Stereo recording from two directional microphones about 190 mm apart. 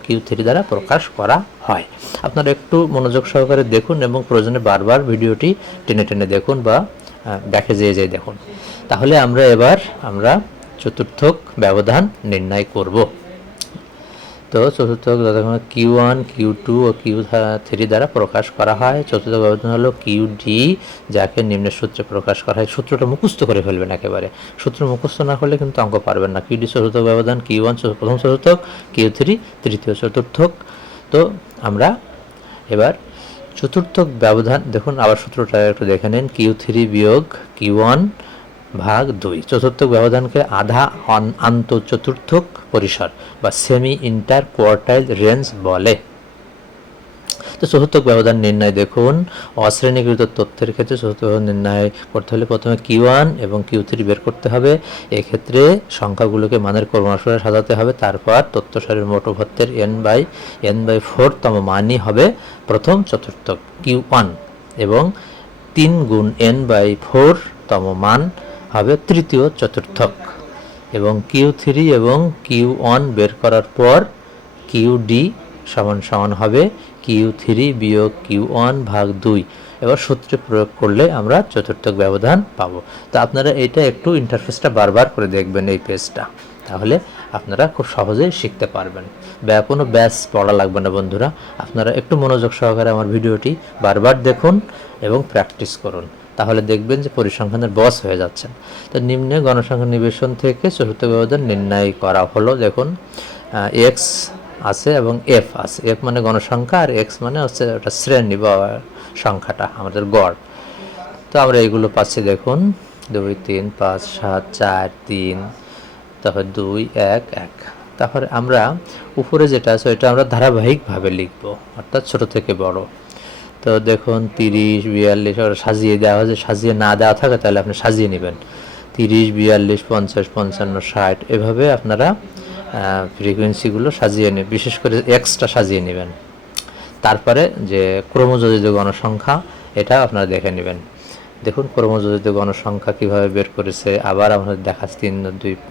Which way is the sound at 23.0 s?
35° left (ahead or behind).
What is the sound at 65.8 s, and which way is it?
Speech, 35° left (ahead or behind).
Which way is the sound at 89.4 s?
20° left (ahead or behind).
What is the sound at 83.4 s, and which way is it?
Speech, 20° left (ahead or behind).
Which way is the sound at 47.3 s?
20° left (ahead or behind).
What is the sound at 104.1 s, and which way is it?
A man's voice, 20° left (ahead or behind).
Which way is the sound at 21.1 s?
20° left (ahead or behind).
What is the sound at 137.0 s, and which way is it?
Speech, 25° left (ahead or behind).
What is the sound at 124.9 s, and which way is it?
Speech, 25° left (ahead or behind).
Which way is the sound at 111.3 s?
20° left (ahead or behind).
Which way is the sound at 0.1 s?
20° left (ahead or behind).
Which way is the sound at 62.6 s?
25° left (ahead or behind).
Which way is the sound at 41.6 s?
25° left (ahead or behind).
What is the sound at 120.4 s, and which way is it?
Speech, 30° left (ahead or behind).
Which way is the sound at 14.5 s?
20° left (ahead or behind).